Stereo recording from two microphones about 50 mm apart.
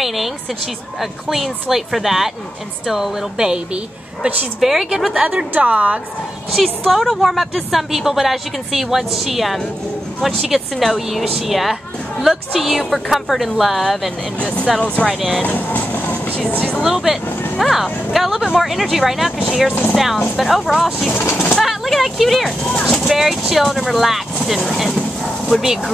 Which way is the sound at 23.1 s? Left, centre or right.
Centre.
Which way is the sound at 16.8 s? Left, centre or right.
Centre.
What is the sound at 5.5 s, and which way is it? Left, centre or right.
A woman's voice, right.